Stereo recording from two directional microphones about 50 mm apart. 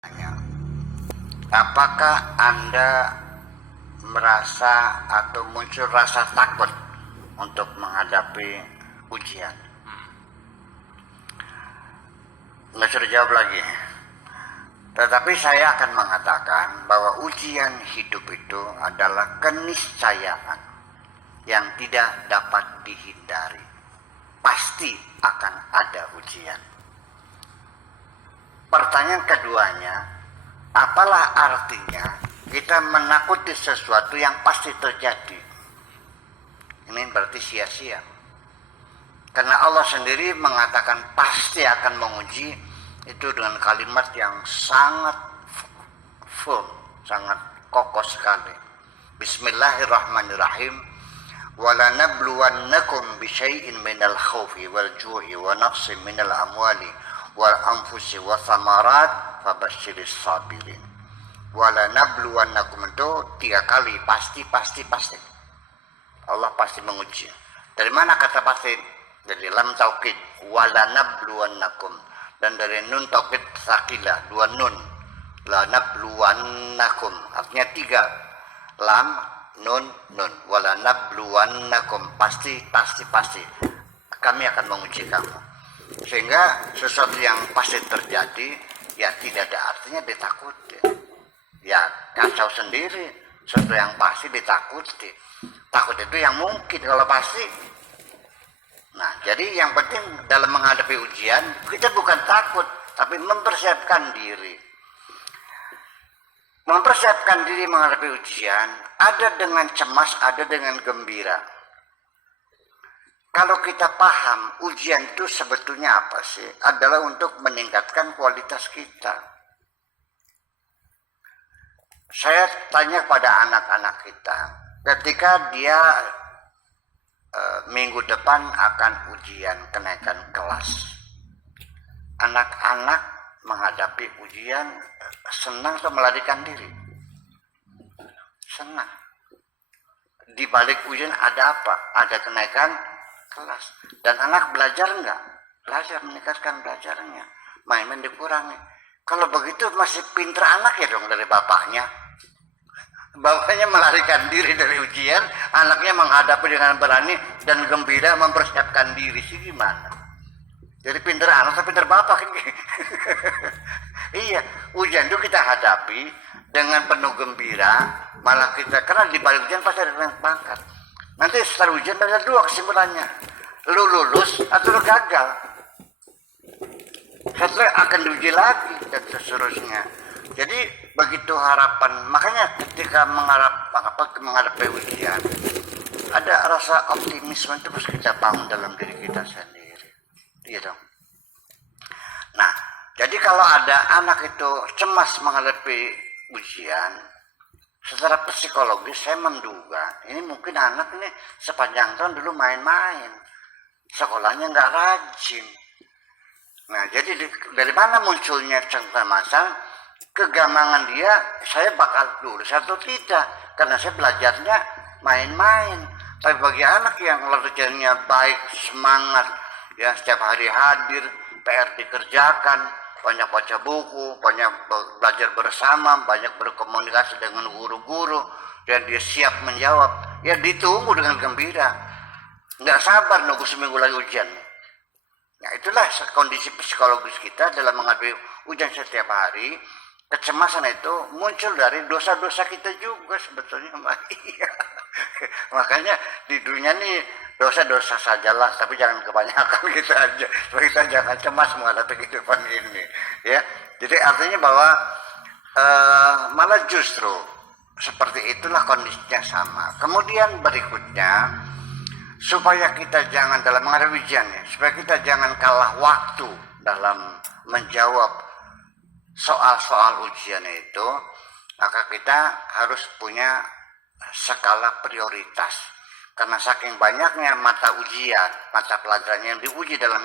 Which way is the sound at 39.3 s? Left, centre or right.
Right.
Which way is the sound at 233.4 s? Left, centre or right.
Right.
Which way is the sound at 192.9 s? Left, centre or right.
Right.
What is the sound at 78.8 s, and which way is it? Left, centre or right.
A man's voice, right.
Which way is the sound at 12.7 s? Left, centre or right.
Right.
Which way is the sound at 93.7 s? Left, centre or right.
Right.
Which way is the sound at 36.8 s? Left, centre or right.
Right.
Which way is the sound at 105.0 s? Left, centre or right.
Right.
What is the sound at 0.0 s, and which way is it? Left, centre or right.
Music, right.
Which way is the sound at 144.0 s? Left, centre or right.
Right.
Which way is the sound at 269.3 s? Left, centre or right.
Right.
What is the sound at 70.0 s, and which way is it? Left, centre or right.
A man's voice, right.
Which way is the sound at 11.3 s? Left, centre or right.
Right.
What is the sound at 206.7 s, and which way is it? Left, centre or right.
A man's voice, right.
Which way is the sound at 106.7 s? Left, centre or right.
Right.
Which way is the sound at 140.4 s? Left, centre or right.
Right.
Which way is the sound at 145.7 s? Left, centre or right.
Right.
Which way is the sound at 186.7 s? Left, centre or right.
Right.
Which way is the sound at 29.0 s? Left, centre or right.
Right.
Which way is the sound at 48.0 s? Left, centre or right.
Right.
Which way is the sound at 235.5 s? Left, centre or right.
Right.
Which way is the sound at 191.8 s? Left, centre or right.
Right.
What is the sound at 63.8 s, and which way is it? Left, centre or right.
A man's voice, right.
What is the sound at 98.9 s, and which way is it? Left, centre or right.
A man's voice, right.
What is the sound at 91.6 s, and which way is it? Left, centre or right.
A man's voice, right.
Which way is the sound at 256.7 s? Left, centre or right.
Right.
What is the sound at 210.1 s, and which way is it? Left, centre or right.
A man's voice, right.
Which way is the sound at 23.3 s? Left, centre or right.
Right.